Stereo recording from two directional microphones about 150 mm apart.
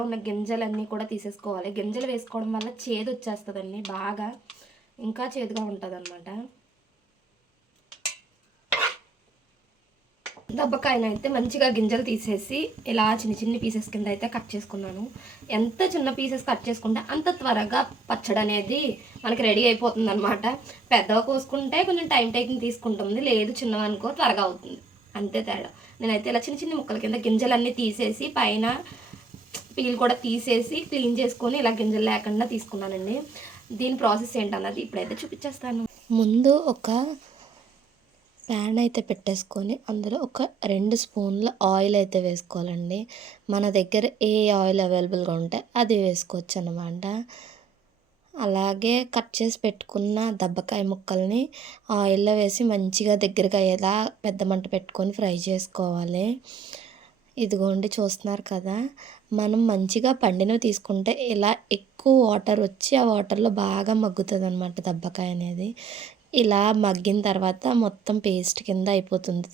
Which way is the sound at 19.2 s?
5° left (ahead or behind).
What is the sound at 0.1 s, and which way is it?
A woman's voice, 5° left (ahead or behind).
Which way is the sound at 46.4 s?
40° right (ahead or behind).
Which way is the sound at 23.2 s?
10° left (ahead or behind).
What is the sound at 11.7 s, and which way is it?
A woman's voice, 5° left (ahead or behind).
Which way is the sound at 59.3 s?
30° right (ahead or behind).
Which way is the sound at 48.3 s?
40° right (ahead or behind).